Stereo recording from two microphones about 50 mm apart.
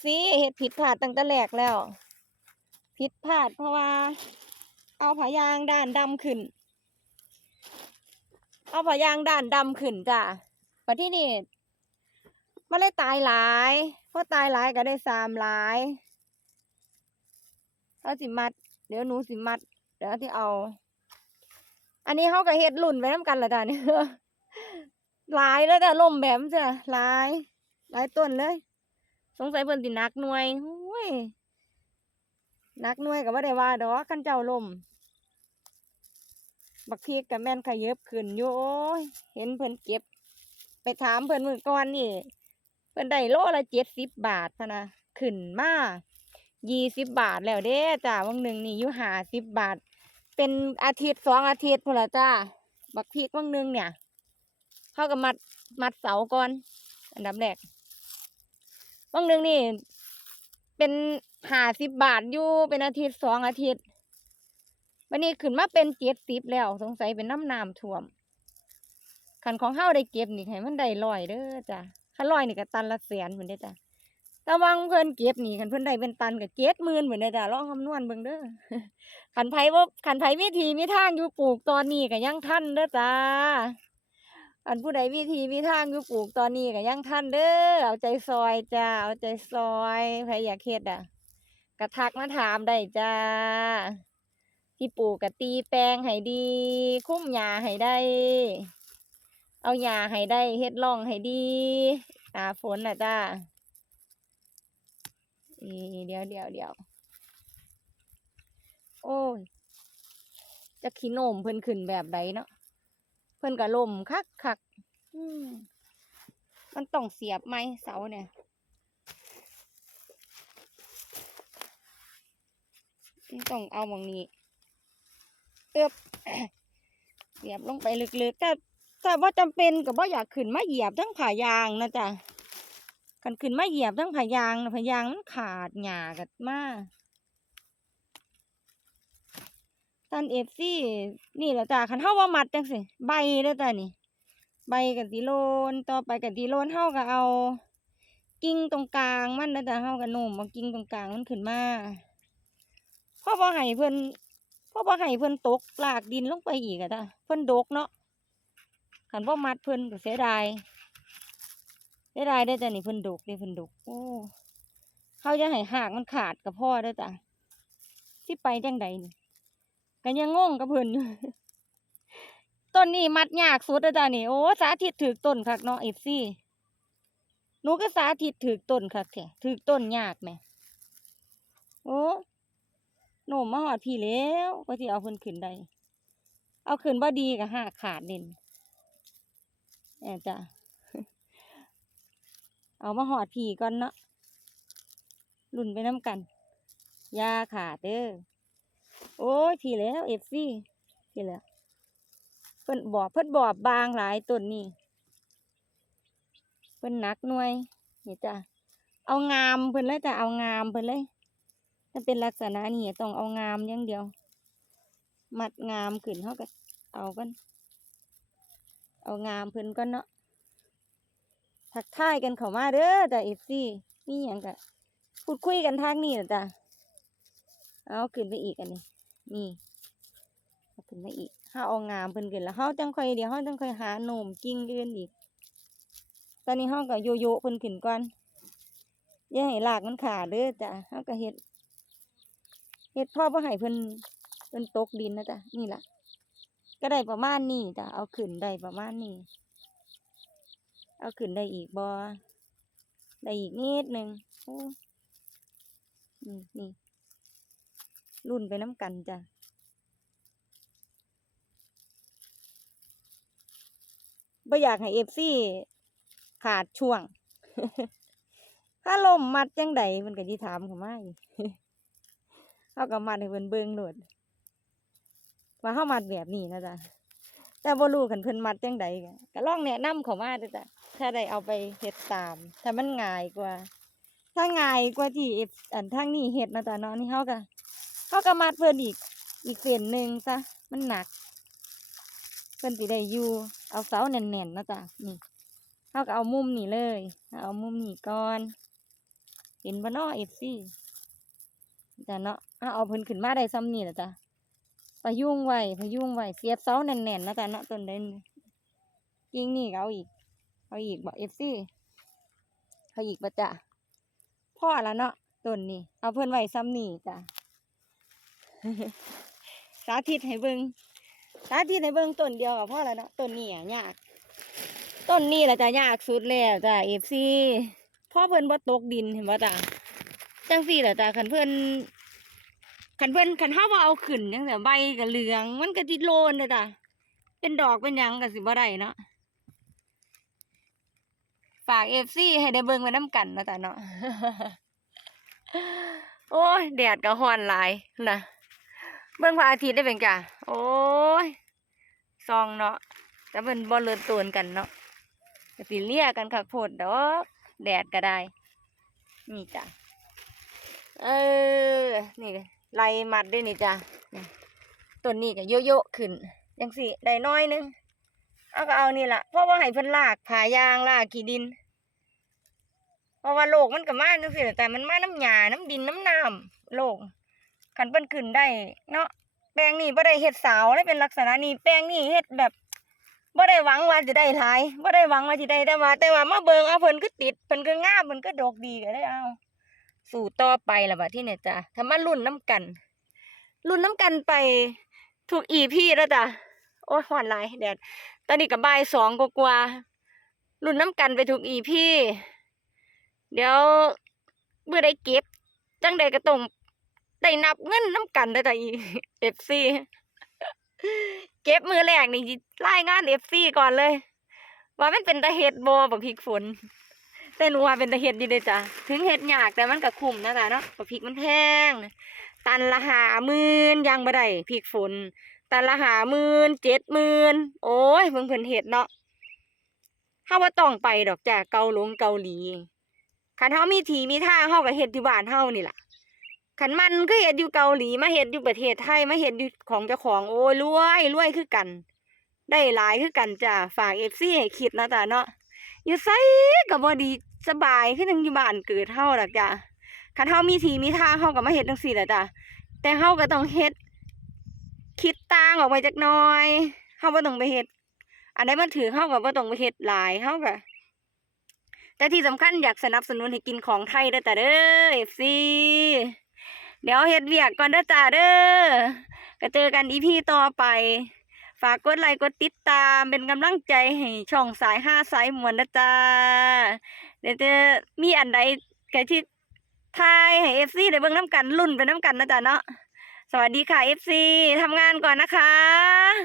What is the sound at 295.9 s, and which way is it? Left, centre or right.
Speech, left.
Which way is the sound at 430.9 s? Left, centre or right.
Right.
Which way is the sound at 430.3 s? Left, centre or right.
Right.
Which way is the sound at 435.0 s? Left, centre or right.
Right.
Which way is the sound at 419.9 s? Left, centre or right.
Centre.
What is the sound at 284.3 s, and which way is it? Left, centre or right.
Speech, left.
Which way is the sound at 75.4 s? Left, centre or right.
Right.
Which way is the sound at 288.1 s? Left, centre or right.
Left.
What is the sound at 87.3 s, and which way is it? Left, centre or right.
Speech, right.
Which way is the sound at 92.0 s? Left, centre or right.
Right.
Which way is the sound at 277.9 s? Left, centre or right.
Left.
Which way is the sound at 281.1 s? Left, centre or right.
Centre.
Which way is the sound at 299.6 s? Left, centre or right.
Left.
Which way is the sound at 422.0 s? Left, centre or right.
Right.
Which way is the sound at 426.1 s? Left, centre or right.
Right.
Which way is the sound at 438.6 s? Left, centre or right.
Right.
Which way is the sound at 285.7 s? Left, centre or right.
Left.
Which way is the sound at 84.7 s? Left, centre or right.
Right.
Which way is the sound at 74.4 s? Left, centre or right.
Right.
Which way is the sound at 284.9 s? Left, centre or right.
Left.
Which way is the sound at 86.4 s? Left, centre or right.
Right.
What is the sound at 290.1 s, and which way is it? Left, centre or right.
Speech, left.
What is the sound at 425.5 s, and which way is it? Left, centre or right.
Speech, right.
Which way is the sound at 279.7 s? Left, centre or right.
Centre.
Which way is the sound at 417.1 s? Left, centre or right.
Right.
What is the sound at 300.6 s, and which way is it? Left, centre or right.
Rattle, left.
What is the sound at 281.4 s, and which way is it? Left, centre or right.
Speech, left.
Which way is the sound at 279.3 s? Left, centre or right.
Left.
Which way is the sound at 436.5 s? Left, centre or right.
Right.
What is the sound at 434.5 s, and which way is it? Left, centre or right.
Speech, right.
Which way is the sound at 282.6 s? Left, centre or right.
Left.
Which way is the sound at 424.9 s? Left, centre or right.
Right.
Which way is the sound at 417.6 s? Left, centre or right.
Right.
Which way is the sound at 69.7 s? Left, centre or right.
Centre.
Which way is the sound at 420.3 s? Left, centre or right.
Right.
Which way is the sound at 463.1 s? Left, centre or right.
Right.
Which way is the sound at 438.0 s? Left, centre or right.
Right.